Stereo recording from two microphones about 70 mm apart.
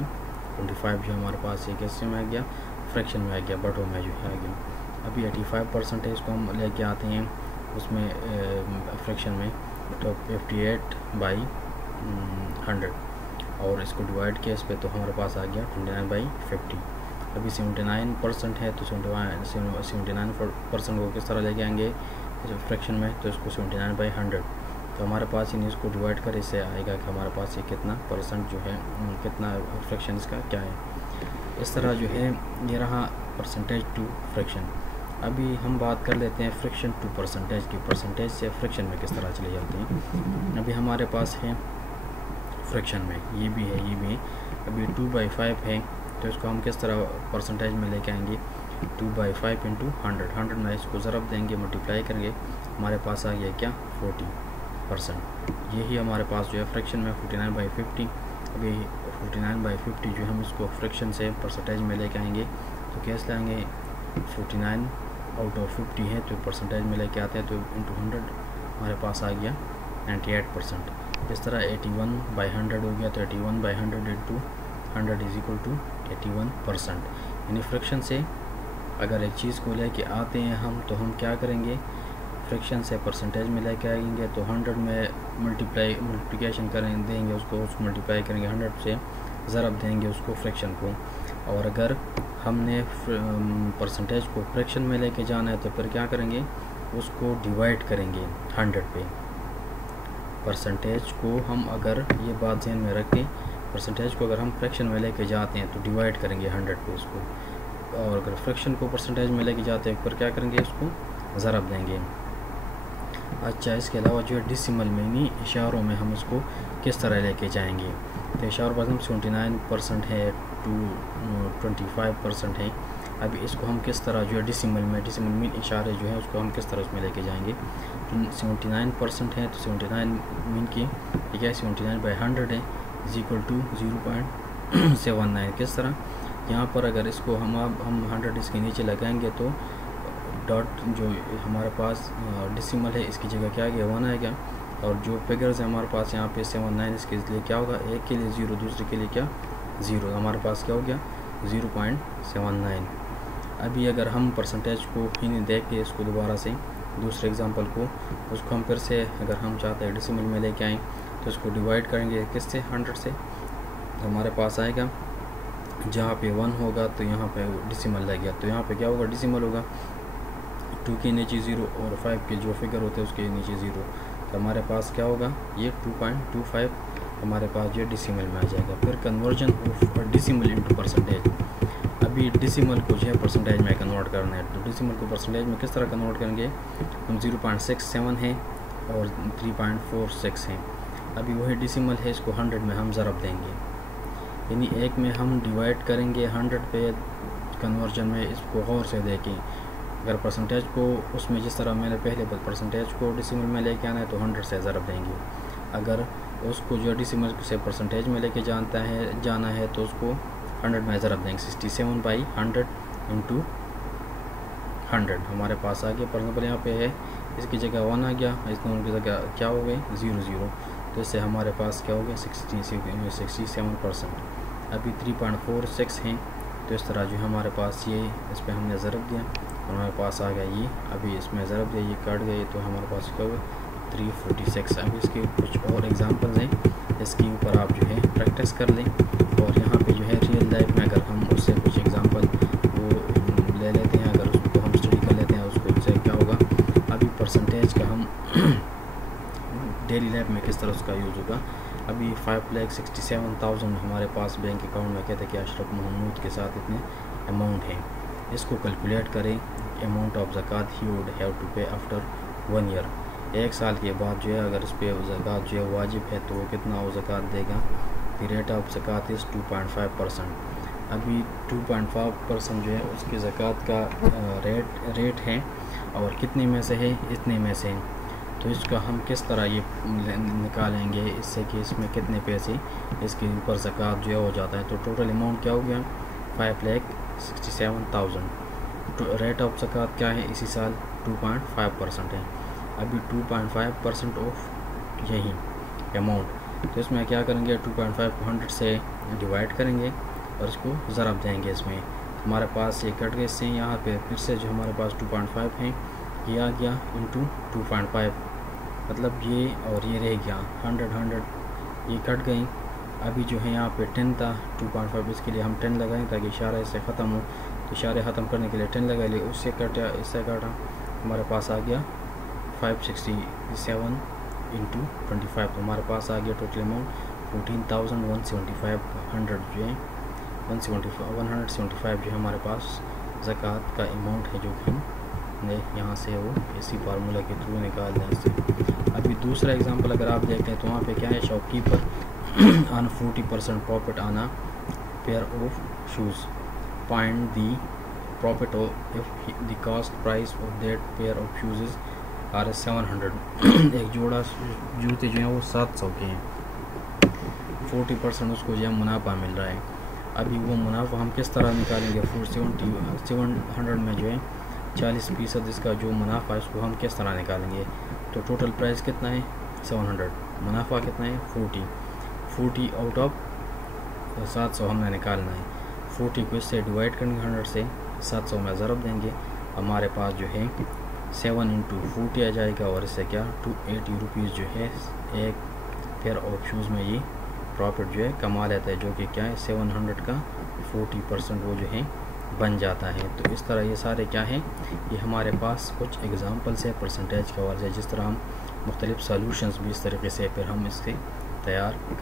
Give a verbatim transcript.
Twenty five जो हमारे पास ये किससे में आ गया, फ्रैक्शन में आ गया, बटों में जो है आ गया। अभी एटी फाइव परसेंटेज को हम लेके आते हैं उसमें फ्रैक्शन में, तो फिफ्टी एट बाई हंड्रेड, और इसको डिवाइड किया इस पे तो हमारे पास आ गया ट्वेंटी नाइन बाई फिफ्टी। अभी सेवेंटी नाइन परसेंट है तो सेवेंटी नाइन परसेंट को किस तरह लेके आएंगे फ्रैक्शन में, तो इसको सेवेंटी नाइन बाई हंड्रेड, तो हमारे पास इन इसको डिवाइड कर इससे आएगा कि हमारे पास ये कितना परसेंट जो है, कितना फ्रैक्शन इसका क्या है। इस तरह जो है ये रहा परसेंटेज टू फ्रैक्शन। अभी हम बात कर लेते हैं फ्रैक्शन टू परसेंटेज की, परसेंटेज से फ्रैक्शन में किस तरह चले जाते हैं। अभी हमारे पास है फ्रैक्शन में ये भी है ये भी है, अभी टू बाई फाइव है तो इसको हम किस तरह परसेंटेज में लेके आएंगे, two by five into hundred, hundred में इसको ज़रब देंगे, मल्टीप्लाई करेंगे, हमारे पास आ गया क्या फोर्टी परसेंट। यही हमारे पास जो है फ्रैक्शन में फोर्टी नाइन बाई फिफ्टी। अभी फोर्टी नाइन बाई फिफ्टी जो हम इसको फ्रैक्शन से परसेंटेज में लेके आएंगे तो कैसे लाएंगे, forty nine out of fifty है तो परसेंटेज में लेके आते हैं तो इंटू हंड्रेड हमारे पास आ गया नाइन्टी एट परसेंट। इस तरह एटी वन बाई हंड्रेड हो गया तो eighty one by hundred into hundred is equal to eighty one percent. यानी फ्रैक्शन से अगर एक चीज़ को लेके आते हैं हम तो हम क्या करेंगे, फ्रैक्शन से परसेंटेज में लेके आएंगे तो हंड्रेड में मल्टीप्लाई मल्टीप्लिकेशन करें देंगे उसको उसको मल्टीप्लाई करेंगे हंड्रेड से, ज़रब देंगे उसको फ्रैक्शन को। और अगर हमने परसेंटेज को फ्रैक्शन में लेके जाना है तो फिर क्या करेंगे, उसको डिवाइड करेंगे हंड्रेड पे। परसेंटेज को हम अगर ये बात ध्यान में रखें, परसेंटेज को अगर हम फ्रैक्शन में लेके जाते हैं तो डिवाइड करेंगे हंड्रेड पे उसको, और अगर फ्रैक्शन को परसेंटेज में लेके जाते हैं फिर क्या करेंगे, उसको ज़रब देंगे। अच्छा, इसके अलावा जो है डिसिमल में नहीं इशारों में हम इसको किस तरह लेके जाएंगे, तो इशारों पर हम सेवेंटी नाइन परसेंट है टू ट्वेंटी फाइव परसेंट है। अभी इसको हम किस तरह जो है डिसिमल में, डिसिमल मीन इशारे जो है उसको हम किस तरह उसमें लेके जाएंगे। सेवेंटी नाइन परसेंट है तो सेवेंटी नाइन मीन की ठीक है सेवेंटी नाइन बाई हंड्रेड है is equal to zero point seven nine. किस तरह, यहाँ पर अगर इसको हम हम हंड्रेड इसके नीचे लगाएंगे तो डॉट जो हमारे पास डिसिमल है इसकी जगह क्या आ गया, वन आएगा, और जो फिगर्स है हमारे पास यहाँ पे सेवन नाइन इसके लिए क्या होगा, एक के लिए ज़ीरो दूसरे के लिए क्या ज़ीरो, हमारे पास क्या हो गया ज़ीरो पॉइंट सेवन नाइन। अभी अगर हम परसेंटेज को ही नहीं देख के इसको दोबारा से दूसरे एग्जांपल को उसको हम फिर से अगर हम चाहते हैं डिसिमल में लेके आएँ तो इसको डिवाइड करेंगे किससे, हंड्रेड से, तो हमारे पास आएगा जहाँ पे वन होगा तो यहाँ पे डिसिमल लग गया, तो यहाँ पे क्या होगा डिसिमल होगा, टू के नीचे ज़ीरो और फाइव के जो फिगर होते हैं उसके नीचे ज़ीरो, तो हमारे पास क्या होगा ये टू पॉइंट टू फाइव हमारे पास जो डिसिमल में आ जाएगा। फिर conversion of decimal into percentage. अभी डिसिमल को जो है परसेंटेज में कन्वर्ट करना है, तो डिसिमल को परसेंटेज में किस तरह कन्वर्ट करेंगे, हम ज़ीरो पॉइंट सिक्स सेवन है और थ्री पॉइंट फोर सिक्स हैं। अभी वही डिसिमल है, इसको हंड्रेड में हम ज़रब देंगे, यानी एक में हम डिवाइड करेंगे हंड्रेड पे कन्वर्जन में। इसको गौर से देखें, अगर परसेंटेज को उसमें जिस तरह मैंने पहले परसेंटेज को डिसिमल में लेके आना है तो हंड्रेड से ज़रब देंगे, अगर उसको जो डिसिमल से परसेंटेज में लेके जानता है जाना है तो उसको हंड्रेड में ज़रब देंगे, sixty seven by hundred into hundred हमारे पास आ गया। फॉर एग्जाम्पल यहाँ पे है, इसकी जगह वन आ गया, इस नॉन की जगह क्या हो गई ज़ीरो ज़ीरो, तो इससे हमारे पास क्या हो गया सिक्सटी सिक्सटी सेवन परसेंट। अभी थ्री पॉइंट फोर सिक्स हैं, तो इस तरह जो हमारे पास ये इस पर हमने ज़रब दिया, हमारे पास आ गया ये, अभी इसमें ज़रब दिया, ये काट गए, तो हमारे पास क्या हुआ थ्री फोर्टी सिक्स। अब इसके कुछ और एग्जांपल्स हैं, इसके ऊपर आप जो है प्रैक्टिस कर लें। और यहाँ पे जो है रियल लाइफ में अगर हम उससे कुछ एग्जांपल वो ले लेते हैं, अगर उसको हम स्टडी कर लेते हैं, उसको से क्या होगा, अभी परसेंटेज का हम डेली लाइफ में किस तरह उसका यूज़ होगा। अभी five lakh sixty seven thousand हमारे पास बैंक अकाउंट में कहते हैं कि अशरफ महमूद के साथ इतने अमाउंट है। इसको कैलकुलेट करें, अमाउंट ऑफ ज़कात ही वुड हैव टू पे आफ्टर वन ईयर। एक साल के बाद जो है अगर इस पर ज़कात जो है वाजिब है तो वो कितना वो ज़कात देगा। द रेट ऑफ ज़कात is two point five percent. अभी टू पॉइंट फाइव परसेंट जो है उसकी ज़कात का रेट रेट है, और कितने में से है, इतने में से। तो इसका हम किस तरह ये निकालेंगे, इससे कि इसमें कितने पैसे इसके ऊपर ज़कात जो है हो जाता है। तो टोटल अमाउंट क्या हो गया five lakh sixty seven thousand. Rate of ज़कात क्या है इसी साल टू पॉइंट फाइव परसेंट है। अभी two point five percent of यही अमाउंट, तो इसमें क्या करेंगे टू पॉइंट फाइव को हंड्रेड से डिवाइड करेंगे और इसको ज़रब देंगे। इसमें हमारे पास ये कट गए, इससे यहाँ पे फिर से जो हमारे पास टू पॉइंट फाइव है ये आ गया इंटू टू पॉइंट फाइव, मतलब ये और ये रह गया हंड्रेड हंड्रेड ये कट गई। अभी जो है यहाँ पे टेन था टू पॉइंट फाइव, इसके लिए हम टेन लगाएं ताकि इशारा इससे ख़त्म हो, तो इशारे ख़त्म करने के लिए टेन लगा लिए, उससे कटा इससे काटा हमारे पास आ गया five sixty seven into twenty five, तो हमारे पास आ गया total amount fourteen thousand one seventy five hundred जो है one seventy five one hundred seventy five जो है हमारे पास ज़कात का अमाउंट है, जो कि हम यहाँ से वो इसी फार्मूला के थ्रू निकाल दें इससे। अभी दूसरा एग्जांपल अगर आप देख लें तो वहाँ पे क्या है, shopkeeper on forty percent profit on a pair of shoes, find the profit if the cost price of that pair of shoes are seven hundred. एक जोड़ा जूते जो हैं वो सात सौ के हैं, फोर्टी परसेंट उसको जो है मुनाफा मिल रहा है। अभी वो मुनाफा हम किस तरह निकालेंगे, फोर सेवेंटी सेवन हंड्रेड में जो है चालीस फीसद इसका जो मुनाफा है उसको हम किस तरह निकालेंगे। तो टोटल प्राइस कितना है सेवन हंड्रेड, मुनाफा कितना है फोर्टी, फोर्टी आउट ऑफ सात सौ हमने निकालना है। फोर्टी को इससे डिवाइड करेंगे हंड्रेड से, सात सौ में ज़रब देंगे, हमारे पास जो है सेवन इंटू फोर्टी आ जाएगा, और इससे क्या टू एटी रुपीज़ जो है एक पेयर ऑफ शूज़ में ये प्रॉफिट जो है कमा लेता है, जो कि क्या है सेवन हंड्रेड का फोर्टी परसेंट वो जो है बन जाता है। तो इस तरह ये सारे क्या हैं, ये हमारे पास कुछ एग्जांपल्स है परसेंटेज के हवाले से, जिस तरह हम मुख्तलिफ सॉल्यूशंस भी इस तरीके से फिर हम इससे तैयार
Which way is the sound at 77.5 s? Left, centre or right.
Left.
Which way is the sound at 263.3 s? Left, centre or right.
Left.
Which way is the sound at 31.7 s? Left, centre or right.
Left.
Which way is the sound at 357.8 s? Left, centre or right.
Left.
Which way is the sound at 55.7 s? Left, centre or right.
Left.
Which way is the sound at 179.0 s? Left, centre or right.
Left.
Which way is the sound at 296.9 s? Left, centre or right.
Left.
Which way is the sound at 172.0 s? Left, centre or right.
Left.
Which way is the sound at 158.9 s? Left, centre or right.
Left.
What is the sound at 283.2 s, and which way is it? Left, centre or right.
Speech, left.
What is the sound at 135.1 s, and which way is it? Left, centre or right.
Speech, left.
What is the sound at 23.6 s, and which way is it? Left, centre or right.
Speech, left.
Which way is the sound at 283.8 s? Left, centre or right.
Left.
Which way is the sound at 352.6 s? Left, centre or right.
Left.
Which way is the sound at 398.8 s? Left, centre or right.
Left.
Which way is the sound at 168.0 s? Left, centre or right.
Left.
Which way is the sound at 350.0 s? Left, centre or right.
Left.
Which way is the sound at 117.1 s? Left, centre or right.
Left.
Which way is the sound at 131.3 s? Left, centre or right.
Left.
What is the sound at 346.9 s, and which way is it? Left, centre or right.
Speech, left.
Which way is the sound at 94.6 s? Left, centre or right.
Left.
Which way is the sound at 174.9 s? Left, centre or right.
Left.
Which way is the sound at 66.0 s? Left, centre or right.
Left.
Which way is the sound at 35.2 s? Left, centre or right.
Left.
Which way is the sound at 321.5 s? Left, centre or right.
Left.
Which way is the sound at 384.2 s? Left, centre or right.
Left.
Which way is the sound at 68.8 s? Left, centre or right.
Left.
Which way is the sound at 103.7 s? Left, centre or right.
Left.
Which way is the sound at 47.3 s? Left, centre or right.
Left.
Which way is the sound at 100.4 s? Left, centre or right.
Left.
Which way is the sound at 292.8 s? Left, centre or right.
Left.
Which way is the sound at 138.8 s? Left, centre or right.
Left.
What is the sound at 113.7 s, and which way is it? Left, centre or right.
Speech, left.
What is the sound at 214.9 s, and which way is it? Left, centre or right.
Speech, left.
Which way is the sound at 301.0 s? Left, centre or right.
Left.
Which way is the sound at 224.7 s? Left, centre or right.
Left.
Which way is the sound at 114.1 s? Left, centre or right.
Left.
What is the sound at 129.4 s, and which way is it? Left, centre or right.
Speech, left.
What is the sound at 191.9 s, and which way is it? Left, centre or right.
Speech, left.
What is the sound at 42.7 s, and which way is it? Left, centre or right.
Speech, left.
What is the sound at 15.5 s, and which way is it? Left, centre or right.
Speech, left.